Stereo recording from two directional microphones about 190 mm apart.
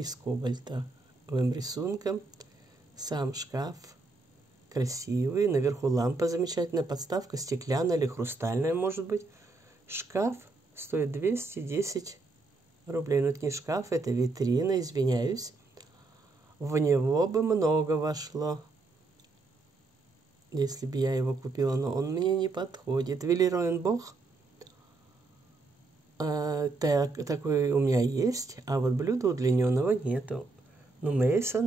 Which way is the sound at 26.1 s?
20° right (ahead or behind).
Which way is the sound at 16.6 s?
15° right (ahead or behind).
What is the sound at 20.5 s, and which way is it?
Speech, 20° right (ahead or behind).